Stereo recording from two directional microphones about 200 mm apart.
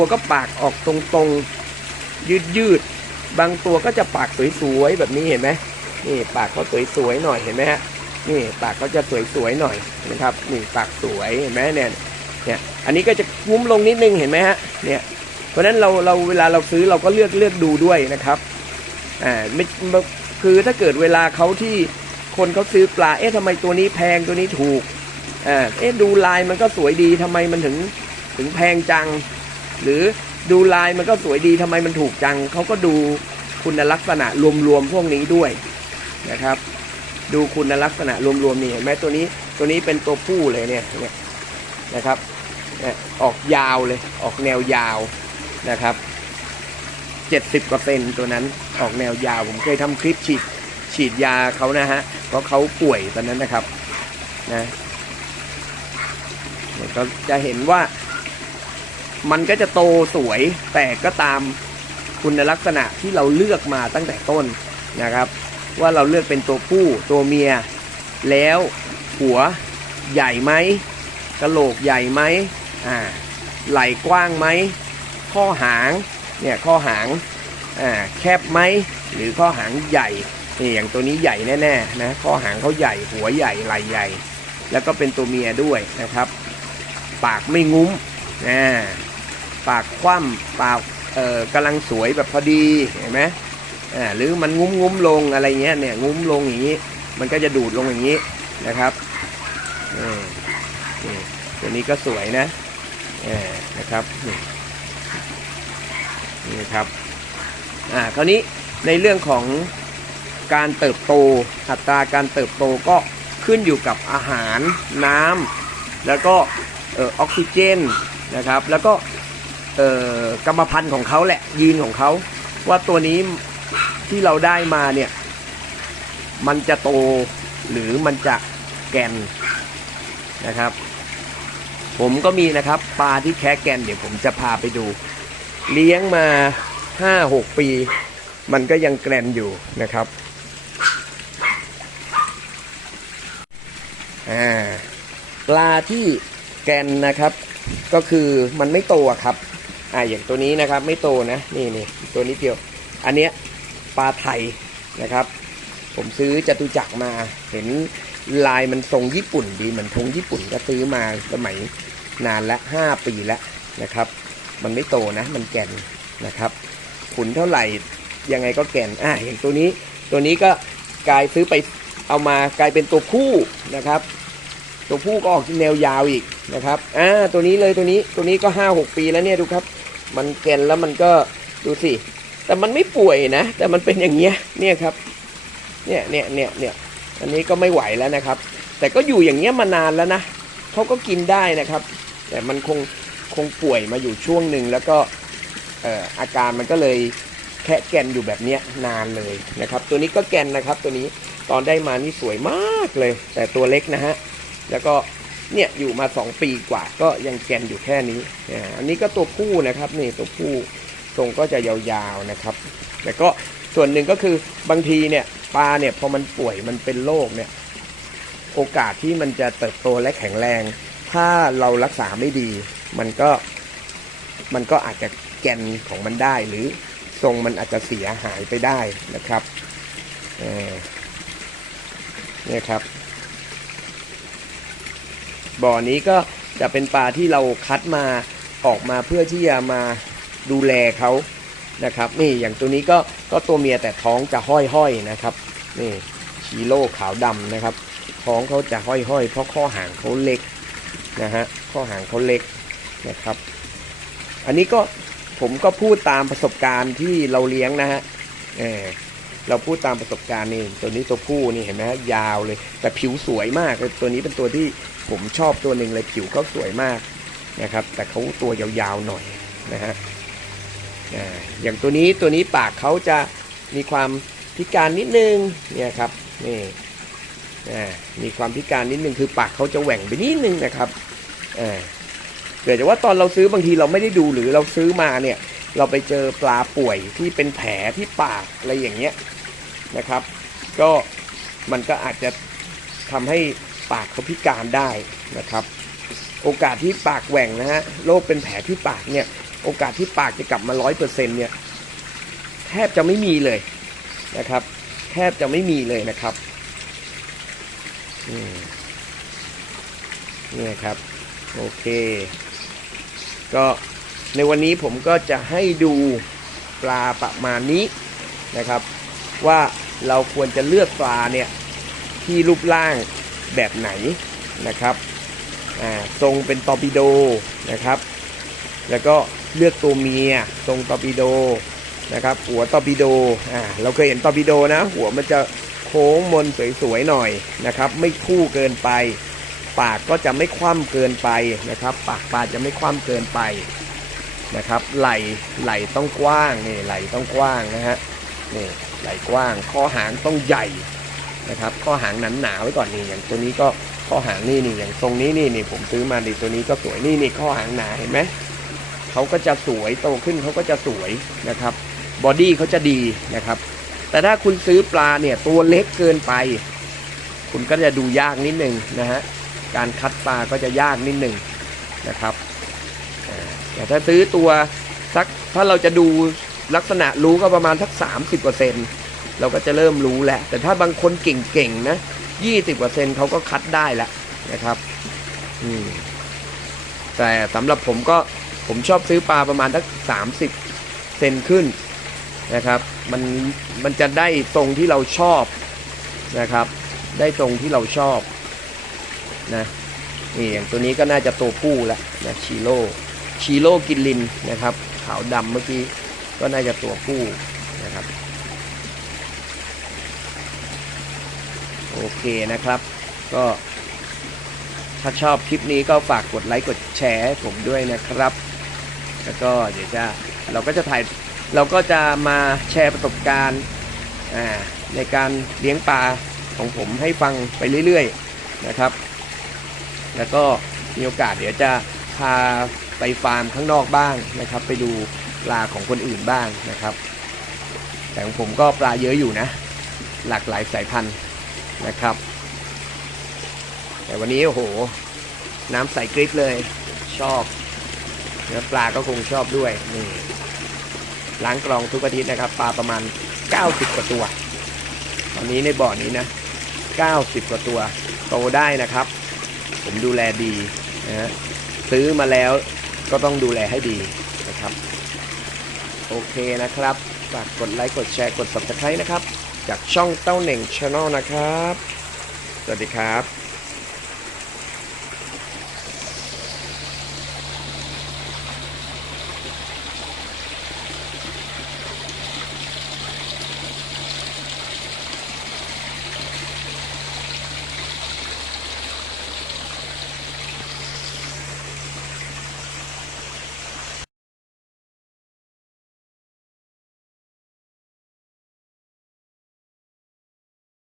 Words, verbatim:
ตัวก็ปากออกตรงๆยืดๆบางตัวก็จะปากสวยๆแบบนี้เห็นไหมนี่ปากเขาสวยๆหน่อยเห็นไหมฮะนี่ปากเขาจะสวยๆหน่อยนะครับนี่ปากสวยเห็นไหมเนี่ยเนี่ยอันนี้ก็จะงุ้มลงนิดนึงเห็นไหมฮะเนี่ยเพราะฉะนั้นเราเราเวลาเราซื้อเราก็เลือกเลือกดูด้วยนะครับอ่าไม่คือถ้าเกิดเวลาเขาที่คนเขาซื้อปลาเอ๊ะทำไมตัวนี้แพงตัวนี้ถูกอ่าเอ๊ะดูลายมันก็สวยดีทำไมมันถึงถึงแพงจังหรือดูลายมันก็สวยดีทำไมมันถูกจังเขาก็ดูคุณลักษณะรวมๆพวกนี้ด้วยนะครับดูคุณลักษณะรวมๆนี่เห็นไหมตัวนี้ตัวนี้เป็นตัวผู้เลยเนี่ยเนี่ยนะครับเนี่ยออกยาวเลยออกแนวยาวนะครับเจ็ดสิบกว่าเซนตัวนั้นออกแนวยาวผมเคยทำคลิปฉีดฉีดยาเขานะฮะเพราะเขาป่วยตอนนั้นนะครับนะก็จะเห็นว่ามันก็จะโตสวยแต่ก็ตามคุณลักษณะที่เราเลือกมาตั้งแต่ต้นนะครับว่าเราเลือกเป็นตัวผู้ตัวเมียแล้วหัวใหญ่ไหมกะโหลกใหญ่ไหมอ่าไหล่กว้างไหมข้อหางเนี่ยข้อหางอ่าแคบไหมหรือข้อหางใหญ่นี่อย่างตัวนี้ใหญ่แน่ๆนะข้อหางเขาใหญ่หัวใหญ่ไหล่ใหญ่แล้วก็เป็นตัวเมียด้วยนะครับปากไม่งุ้มอ่าปากคว่ำปากเอ่อกำลังสวยแบบพอดีเห็นไหมอ่าหรือมันงุ้มงุ้มลงอะไรเงี้ยเนี่ยงุ้มลงอย่างนี้มันก็จะดูดลงอย่างนี้นะครับอืมนี่ตัวนี้ก็สวยนะอ่านะครับนี่นี่ครับอ่าคราวนี้ในเรื่องของการเติบโตอัตราการเติบโตก็ขึ้นอยู่กับอาหารน้ำแล้วก็เอ่อออกซิเจนนะครับแล้วก็เอ่อกรรมพันธุ์ของเขาแหละยีนของเขาว่าตัวนี้ที่เราได้มาเนี่ยมันจะโตหรือมันจะแกนนะครับผมก็มีนะครับปลาที่แคะแกนเดี๋ยวผมจะพาไปดูเลี้ยงมา ห้าหก ปีมันก็ยังแกนอยู่นะครับอ่าปลาที่แกนนะครับก็คือมันไม่โตครับอ่าอย่างตัวนี้นะครับไม่โตนะนี่นี่ตัวนี้เดียวอันเนี้ยปลาไทยนะครับผมซื้อจตุจักรมาเห็นลายมันทรงญี่ปุ่นดีเหมือนธงญี่ปุ่นก็ซื้อมาสมัยนานละห้าปีแล้วนะครับมันไม่โตนะมันแก่นนะครับขุนเท่าไหร่ยังไงก็แก่นอ่าอย่างตัวนี้ตัวนี้ก็กลายซื้อไปเอามากลายเป็นตัวผู้นะครับตัวผู้ก็ออกแนวยาวอีกนะครับอ่าตัวนี้เลยตัวนี้ตัวนี้ก็ห้าหกปีแล้วเนี่ยดูครับมันแก่นแล้วมันก็ดูสิแต่มันไม่ป่วยนะแต่มันเป็นอย่างเงี้ยเนี่ยครับเนี่ยเนี่ยเนี่ยเนี่ยอันนี้ก็ไม่ไหวแล้วนะครับแต่ก็อยู่อย่างเงี้ยมานานแล้วนะเขาก็กินได้นะครับแต่มันคงคงป่วยมาอยู่ช่วงหนึ่งแล้วก็เอ่ออาการมันก็เลยแคะแกนอยู่แบบเนี้ยนานเลยนะครับตัวนี้ก็แกนนะครับตัวนี้ตอนได้มานี่สวยมากเลยแต่ตัวเล็กนะฮะแล้วก็เนี่ยอยู่มาสองปีกว่าก็ยังแกนอยู่แค่นี้อันนี้ก็ตัวผู้นะครับนี่ตัวผู้ทรงก็จะยาวๆนะครับแต่ก็ส่วนหนึ่งก็คือบางทีเนี่ยปลาเนี่ยพอมันป่วยมันเป็นโรคเนี่ยโอกาสที่มันจะเติบโตและแข็งแรงถ้าเรารักษาไม่ดีมันก็มันก็อาจจะแกนของมันได้หรือทรงมันอาจจะเสียหายไปได้นะครับเนี่ยครับบ่อนี้ก็จะเป็นปลาที่เราคัดมาออกมาเพื่อที่จะมาดูแลเขานะครับนี่อย่างตัวนี้ก็ก็ตัวเมียแต่ท้องจะห้อยๆนะครับนี่ชีโร่ขาวดำนะครับท้องเขาจะห้อยๆเพราะข้อหางเขาเล็กนะฮะข้อหางเขาเล็กนะครับอันนี้ก็ผมก็พูดตามประสบการณ์ที่เราเลี้ยงนะฮะเออเราพูดตามประสบการณ์นี่ตัวนี้ตัวผู้นี่เห็นไหมฮะยาวเลยแต่ผิวสวยมากตัวนี้เป็นตัวที่ผมชอบตัวหนึ่งเลยผิวเขาสวยมาก นะครับแต่เขาตัวยาวๆหน่อยนะฮะอย่างตัวนี้ตัวนี้ปากเขาจะมีความพิการนิดนึงเนี่ยครับนี่มีความพิการนิดนึงคือปากเขาจะแหว่งไปนิดนึงนะครับเกิดจากว่าตอนเราซื้อบางทีเราไม่ได้ดูหรือเราซื้อมาเนี่ยเราไปเจอปลาป่วยที่เป็นแผลที่ปากอะไรอย่างเงี้ยนะครับก็มันก็อาจจะทำให้ปากเขาพิการได้นะครับโอกาสที่ปากแหว่งนะฮะโรคเป็นแผลที่ปากเนี่ยโอกาสที่ปากจะกลับมา ร้อยเปอร์เซ็นต์ เนี่ยแทบจะไม่มีเลยนะครับแทบจะไม่มีเลยนะครับอืมนี่ครับโอเคก็ในวันนี้ผมก็จะให้ดูปลาประมาณนี้นะครับว่าเราควรจะเลือกปลาเนี่ยที่รูปร่างแบบไหนนะครับอ่าทรงเป็นตอร์ปิโดนะครับแล้วก็เลือกตัวเมียทรงตอร์ปิโดนะครับหัวตอร์ปิโดอ่าเราเคยเห็นตอร์ปิโดนะหัวมันจะโค้งมนสวยๆหน่อยนะครับไม่คู่เกินไปปากก็จะไม่คว่ำเกินไปนะครับปากปลาจะไม่คว่ำเกินไปนะครับไหล่ไหล่ต้องกว้างนี่ไหล่ต้องกว้างนะฮะนี่ไหล่กว้างข้อหางต้องใหญ่นะครับข้อหางหนาหนาไว้ก่อนนี่อย่างตัวนี้ก็ข้อหางนี่นี่อย่างทรงนี้นี่นี่ผมซื้อมาดิตัวนี้ก็สวยนี่นี่ข้อหางหนาเห็นไหมเขาก็จะสวยโตขึ้นเขาก็จะสวยนะครับบอดี้เขาจะดีนะครับแต่ถ้าคุณซื้อปลาเนี่ยตัวเล็กเกินไปคุณก็จะดูยากนิดนึงนะฮะการคัดปลาก็จะยากนิดนึงนะครับแต่ถ้าซื้อตัวสักถ้าเราจะดูลักษณะรู้ก็ประมาณสัก สามสิบเปอร์เซ็นต์ เราก็จะเริ่มรู้แหละแต่ถ้าบางคนเก่งๆนะ ยี่สิบเปอร์เซ็นต์ เขาก็คัดได้แล้วนะครับอืมแต่สำหรับผมก็ผมชอบซื้อปลาประมาณสักสามสิบเซนขึ้นนะครับมันมันจะได้ทรงที่เราชอบนะครับได้ทรงที่เราชอบนะนี่อย่างตัวนี้ก็น่าจะตัวผู้แล้วนะชิโร่ชิโร่กินลินนะครับขาวดำเมื่อกี้ก็น่าจะตัวผู้นะครับโอเคนะครับก็ถ้าชอบคลิปนี้ก็ฝากกดไลค์กดแชร์ให้ผมด้วยนะครับแล้วก็เดี๋ยวจะเราก็จะถ่ายเราก็จะมาแชร์ประสบการณ์ในการเลี้ยงปลาของผมให้ฟังไปเรื่อยๆนะครับแล้วก็มีโอกาสเดี๋ยวจะพาไปฟาร์มข้างนอกบ้างนะครับไปดูปลาของคนอื่นบ้างนะครับแต่ของผมก็ปลาเยอะอยู่นะหลากหลายสายพันธุ์นะครับแต่วันนี้โอ้โหน้ำใสกริบเลยชอบแล้วปลาก็คงชอบด้วยนี่ล้างกรองทุกอาทิตย์นะครับปลาประมาณเก้าสิบกว่าตัวตอนนี้ในบ่อนี้นะเก้าสิบกว่าตัวโตได้นะครับผมดูแลดีนะฮะซื้อมาแล้วก็ต้องดูแลให้ดีนะครับโอเคนะครับฝากกดไลค์กดแชร์กด ซับสไครบ์ นะครับจากช่องเต้าเหน่ง ชาแนล นะครับสวัสดีครับ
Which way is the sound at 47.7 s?
5° right (ahead or behind).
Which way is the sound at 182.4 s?
5° right (ahead or behind).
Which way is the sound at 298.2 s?
5° right (ahead or behind).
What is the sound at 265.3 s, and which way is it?
Speech, 20° right (ahead or behind).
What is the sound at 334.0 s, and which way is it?
Speech, 10° right (ahead or behind).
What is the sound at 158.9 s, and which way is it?
Speech, 25° right (ahead or behind).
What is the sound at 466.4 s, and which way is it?
Speech, centre (ahead or behind).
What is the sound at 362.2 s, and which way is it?
Speech, centre (ahead or behind).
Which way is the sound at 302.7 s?
Centre (ahead or behind).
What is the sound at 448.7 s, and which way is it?
Speech, centre (ahead or behind).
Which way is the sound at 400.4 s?
Centre (ahead or behind).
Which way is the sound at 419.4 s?
5° right (ahead or behind).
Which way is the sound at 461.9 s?
5° right (ahead or behind).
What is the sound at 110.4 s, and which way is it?
Speech, centre (ahead or behind).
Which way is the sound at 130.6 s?
10° right (ahead or behind).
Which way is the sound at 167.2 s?
15° right (ahead or behind).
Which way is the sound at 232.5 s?
Centre (ahead or behind).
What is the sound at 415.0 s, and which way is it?
Speech, 5° right (ahead or behind).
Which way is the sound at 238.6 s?
15° right (ahead or behind).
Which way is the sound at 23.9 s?
5° right (ahead or behind).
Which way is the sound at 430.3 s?
Centre (ahead or behind).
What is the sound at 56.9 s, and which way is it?
Speech, centre (ahead or behind).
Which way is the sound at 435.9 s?
5° right (ahead or behind).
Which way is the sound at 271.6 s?
5° right (ahead or behind).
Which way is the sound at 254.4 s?
10° right (ahead or behind).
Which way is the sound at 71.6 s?
5° right (ahead or behind).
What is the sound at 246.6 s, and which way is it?
Speech, centre (ahead or behind).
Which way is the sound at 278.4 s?
Centre (ahead or behind).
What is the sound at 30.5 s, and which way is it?
Speech, 5° right (ahead or behind).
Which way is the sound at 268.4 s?
15° right (ahead or behind).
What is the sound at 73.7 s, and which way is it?
Speech, 5° right (ahead or behind).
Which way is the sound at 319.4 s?
10° right (ahead or behind).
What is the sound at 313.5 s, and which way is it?
Speech, 10° right (ahead or behind).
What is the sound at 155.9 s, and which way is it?
Speech, 15° right (ahead or behind).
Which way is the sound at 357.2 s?
Centre (ahead or behind).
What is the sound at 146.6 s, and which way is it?
Speech, 10° right (ahead or behind).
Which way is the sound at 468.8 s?
5° right (ahead or behind).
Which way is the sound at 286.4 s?
10° right (ahead or behind).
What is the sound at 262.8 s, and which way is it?
Speech, centre (ahead or behind).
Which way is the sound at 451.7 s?
5° right (ahead or behind).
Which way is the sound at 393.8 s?
Centre (ahead or behind).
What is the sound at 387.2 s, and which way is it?
Speech, centre (ahead or behind).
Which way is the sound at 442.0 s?
5° left (ahead or behind).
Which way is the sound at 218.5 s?
5° right (ahead or behind).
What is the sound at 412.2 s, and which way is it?
Speech, centre (ahead or behind).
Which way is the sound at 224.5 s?
10° right (ahead or behind).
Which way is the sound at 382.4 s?
Centre (ahead or behind).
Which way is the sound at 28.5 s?
5° right (ahead or behind).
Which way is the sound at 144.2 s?
15° right (ahead or behind).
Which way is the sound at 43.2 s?
5° left (ahead or behind).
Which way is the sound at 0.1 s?
5° right (ahead or behind).